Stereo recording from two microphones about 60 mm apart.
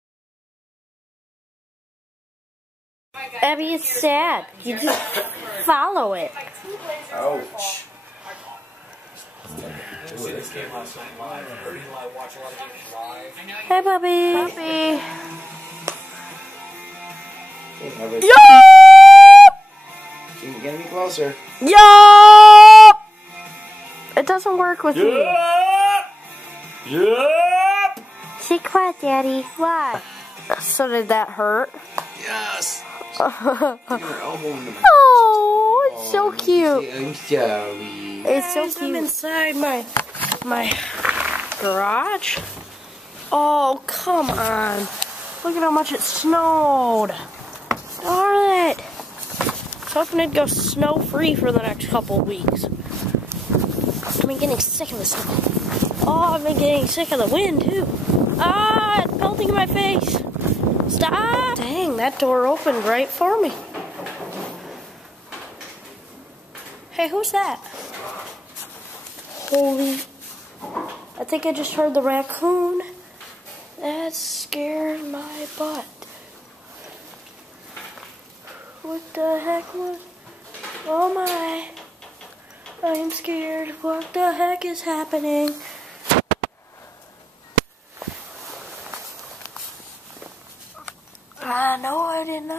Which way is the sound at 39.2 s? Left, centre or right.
Right.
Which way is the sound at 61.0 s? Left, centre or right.
Centre.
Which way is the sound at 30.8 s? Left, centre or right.
Left.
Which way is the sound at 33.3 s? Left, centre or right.
Left.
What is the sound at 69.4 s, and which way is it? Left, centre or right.
Speech, centre.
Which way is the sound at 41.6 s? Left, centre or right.
Left.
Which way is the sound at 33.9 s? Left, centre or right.
Centre.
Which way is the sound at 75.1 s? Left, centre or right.
Right.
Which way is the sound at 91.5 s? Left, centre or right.
Left.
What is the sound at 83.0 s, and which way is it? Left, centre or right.
Speech, right.